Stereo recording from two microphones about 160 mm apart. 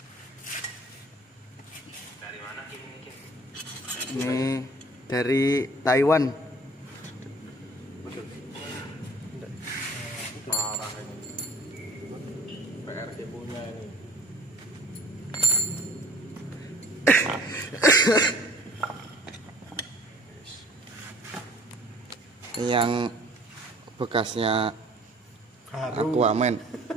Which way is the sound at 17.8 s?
25° left (ahead or behind).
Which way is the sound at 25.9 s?
45° right (ahead or behind).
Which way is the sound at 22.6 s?
30° right (ahead or behind).